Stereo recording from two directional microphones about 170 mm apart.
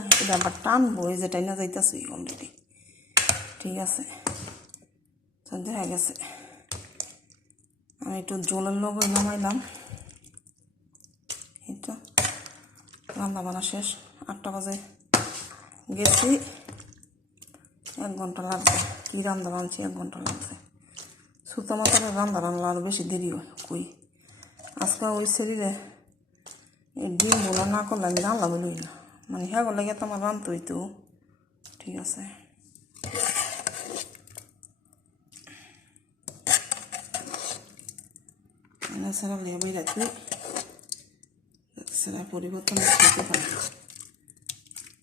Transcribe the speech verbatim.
এটা আবার টানবো, এই যে টাইনা যাইতেছে অলরেডি। ঠিক আছে, দেখা গেছে। আমি একটু জলের লগে নামাইলাম। এই তো রান্না বান্না শেষ। আটটা বাজে গেছি, এক ঘন্টা লাগবে। কী রান্না রাঁধছি, এক ঘন্টা লাগছে। সুতা মাথার রান্না রান্না আরও বেশি দেরি হয়। কই আজকে ওই শরীরে এই ডিম বোনা না করলে আমি রান্না লই না, মানে হ্যাঁ লাগে তো আমার রাঁধতে হইতো। ঠিক আছে, সারা লেবাই রাখবে, সারা পরিবর্তন করতে পারে।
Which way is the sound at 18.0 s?
15° right (ahead or behind).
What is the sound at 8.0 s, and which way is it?
A woman's voice, 10° right (ahead or behind).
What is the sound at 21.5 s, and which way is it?
A woman's voice, 15° right (ahead or behind).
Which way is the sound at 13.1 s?
5° right (ahead or behind).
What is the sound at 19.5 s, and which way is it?
A woman's voice, 15° right (ahead or behind).